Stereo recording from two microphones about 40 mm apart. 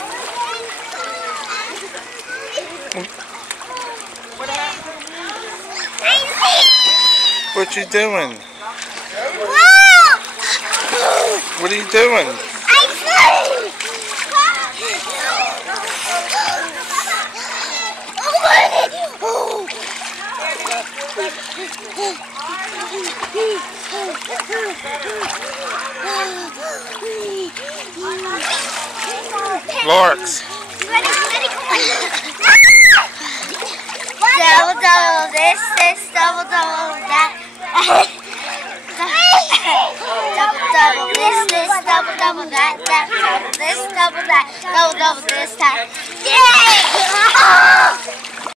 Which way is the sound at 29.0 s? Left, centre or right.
Centre.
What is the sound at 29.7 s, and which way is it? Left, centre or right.
A child's voice, centre.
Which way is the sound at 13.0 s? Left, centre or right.
Centre.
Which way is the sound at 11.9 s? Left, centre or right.
Centre.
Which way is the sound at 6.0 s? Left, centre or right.
Centre.